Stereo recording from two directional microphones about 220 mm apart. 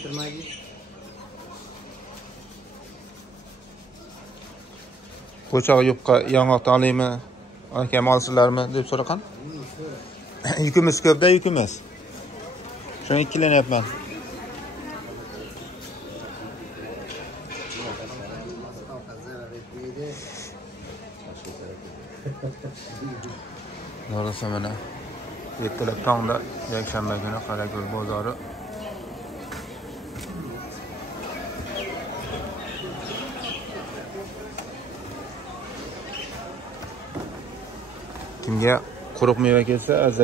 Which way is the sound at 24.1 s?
25° left (ahead or behind).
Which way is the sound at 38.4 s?
15° left (ahead or behind).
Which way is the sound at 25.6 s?
10° left (ahead or behind).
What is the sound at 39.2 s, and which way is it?
A man's voice, centre (ahead or behind).